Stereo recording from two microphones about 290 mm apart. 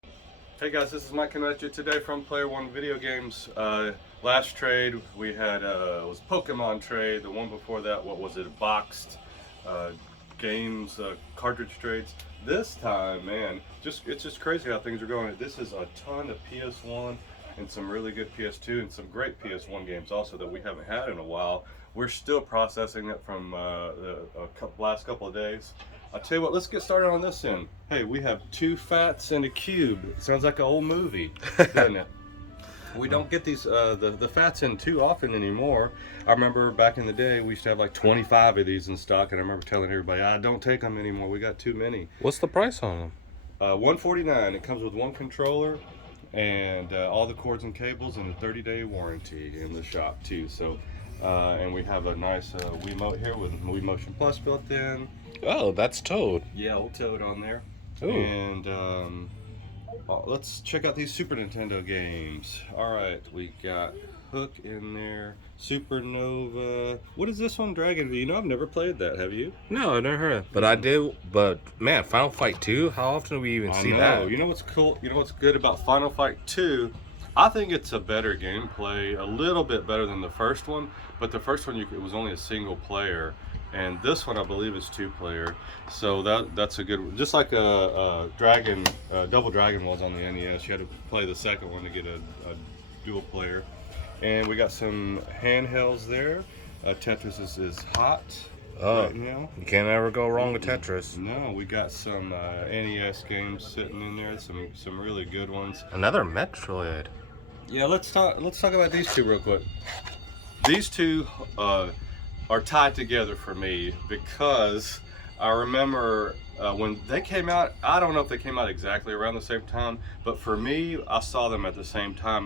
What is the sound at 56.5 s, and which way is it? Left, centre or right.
Speech, left.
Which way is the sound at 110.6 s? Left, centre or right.
Centre.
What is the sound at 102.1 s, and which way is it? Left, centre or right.
Speech, left.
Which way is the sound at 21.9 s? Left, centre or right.
Centre.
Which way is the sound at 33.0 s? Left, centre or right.
Left.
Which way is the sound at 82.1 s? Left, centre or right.
Centre.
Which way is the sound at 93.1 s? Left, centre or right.
Left.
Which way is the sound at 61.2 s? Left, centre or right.
Left.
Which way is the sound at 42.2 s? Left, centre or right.
Centre.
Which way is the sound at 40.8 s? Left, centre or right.
Left.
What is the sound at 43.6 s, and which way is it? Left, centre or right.
Speech, left.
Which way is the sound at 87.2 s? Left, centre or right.
Centre.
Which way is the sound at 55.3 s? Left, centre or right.
Centre.